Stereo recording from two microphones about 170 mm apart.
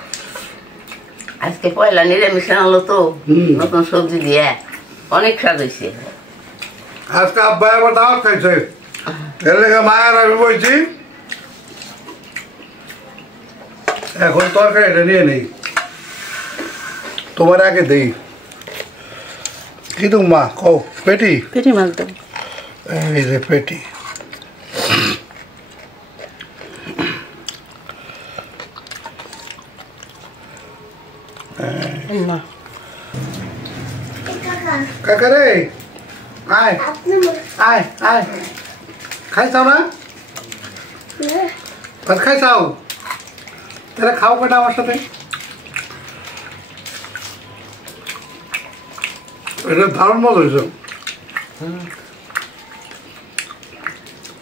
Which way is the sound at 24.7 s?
Centre (ahead or behind).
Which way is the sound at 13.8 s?
10° right (ahead or behind).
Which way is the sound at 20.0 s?
5° right (ahead or behind).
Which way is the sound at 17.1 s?
5° right (ahead or behind).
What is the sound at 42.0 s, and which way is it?
A man's voice, 15° right (ahead or behind).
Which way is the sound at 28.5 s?
25° left (ahead or behind).